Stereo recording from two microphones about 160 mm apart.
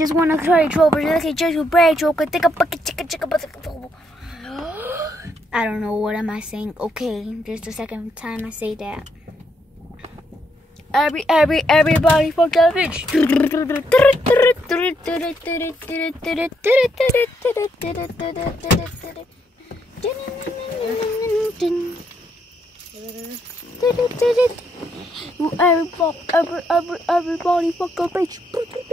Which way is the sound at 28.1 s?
20° right (ahead or behind).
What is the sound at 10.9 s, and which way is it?
A woman's voice, centre (ahead or behind).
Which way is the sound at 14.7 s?
5° left (ahead or behind).